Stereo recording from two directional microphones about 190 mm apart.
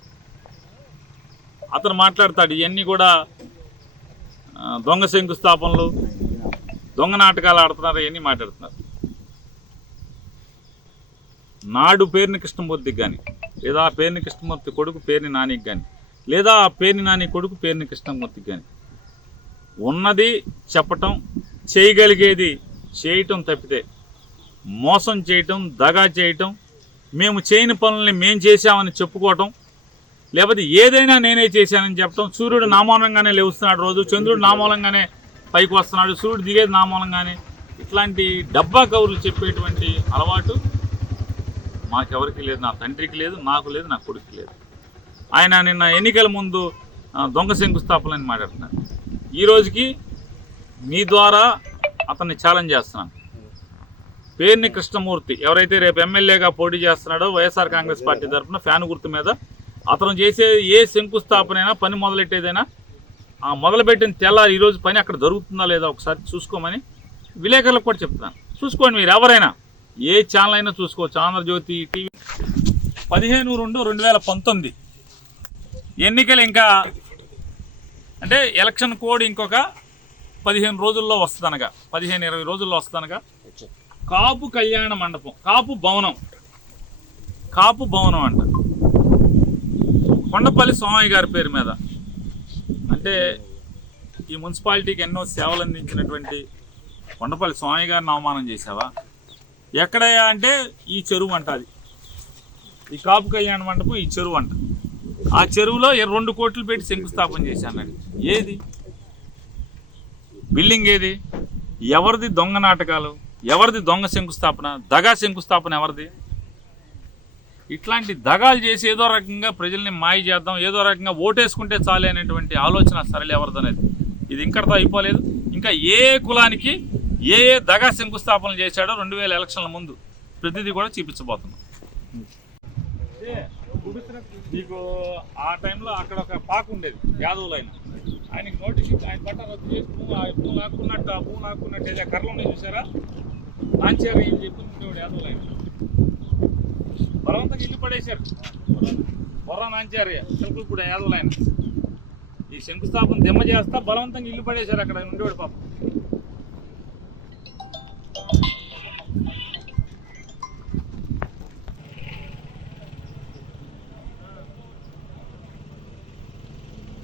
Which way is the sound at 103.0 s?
15° right (ahead or behind).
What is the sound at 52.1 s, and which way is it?
Speech, 15° right (ahead or behind).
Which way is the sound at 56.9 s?
10° right (ahead or behind).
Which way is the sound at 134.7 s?
15° right (ahead or behind).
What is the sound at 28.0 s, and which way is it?
Speech, 30° right (ahead or behind).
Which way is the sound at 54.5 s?
10° right (ahead or behind).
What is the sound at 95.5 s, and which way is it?
Speech, 10° left (ahead or behind).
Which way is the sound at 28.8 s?
10° right (ahead or behind).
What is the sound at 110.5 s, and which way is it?
A man's voice, 10° right (ahead or behind).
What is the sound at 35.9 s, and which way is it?
Speech, 5° right (ahead or behind).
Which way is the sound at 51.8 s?
35° right (ahead or behind).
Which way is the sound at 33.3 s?
35° right (ahead or behind).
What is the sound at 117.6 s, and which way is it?
Speech, 5° left (ahead or behind).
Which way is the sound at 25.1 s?
30° right (ahead or behind).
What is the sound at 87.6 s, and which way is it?
A man's voice, 10° left (ahead or behind).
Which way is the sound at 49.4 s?
35° right (ahead or behind).